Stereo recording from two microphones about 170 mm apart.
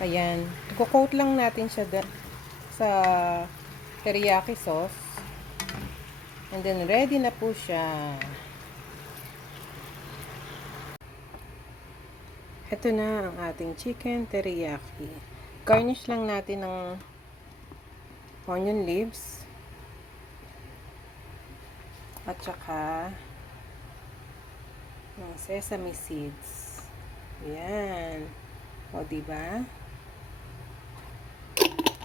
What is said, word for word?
Ayan. I-coat lang natin siya sa teriyaki sauce. And then, ready na po siya. Ito na ang ating chicken teriyaki. Garnish lang natin ng onion leaves. At saka ng sesame seeds. Ayan. O, diba?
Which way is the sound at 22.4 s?
5° right (ahead or behind).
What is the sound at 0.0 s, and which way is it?
Speech, 25° left (ahead or behind).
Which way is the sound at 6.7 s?
25° left (ahead or behind).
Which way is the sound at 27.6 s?
5° right (ahead or behind).